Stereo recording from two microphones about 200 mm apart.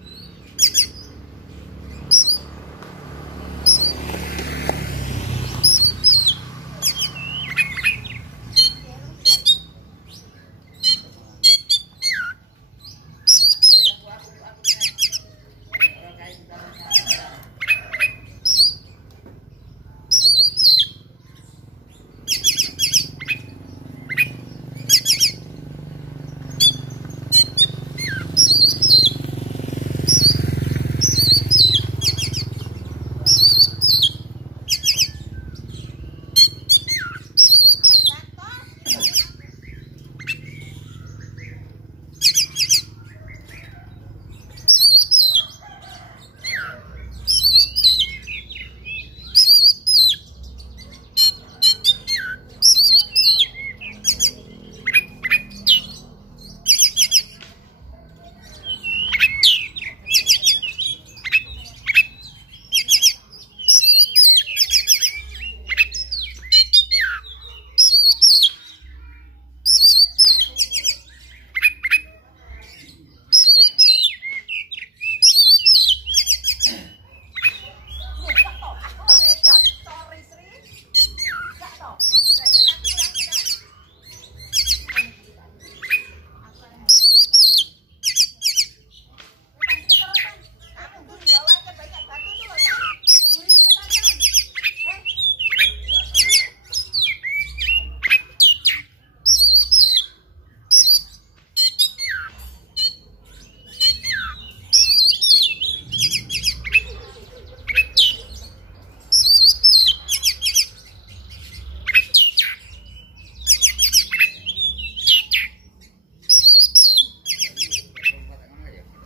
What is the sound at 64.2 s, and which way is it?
Bird, 15° left (ahead or behind).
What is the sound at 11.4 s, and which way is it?
Bird, centre (ahead or behind).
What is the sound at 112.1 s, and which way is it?
Bird, 15° left (ahead or behind).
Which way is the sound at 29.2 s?
30° left (ahead or behind).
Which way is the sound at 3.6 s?
35° left (ahead or behind).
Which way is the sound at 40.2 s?
Centre (ahead or behind).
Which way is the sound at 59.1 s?
Centre (ahead or behind).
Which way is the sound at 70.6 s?
15° left (ahead or behind).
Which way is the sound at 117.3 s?
5° right (ahead or behind).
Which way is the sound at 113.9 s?
5° right (ahead or behind).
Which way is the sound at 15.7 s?
15° left (ahead or behind).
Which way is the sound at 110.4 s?
Centre (ahead or behind).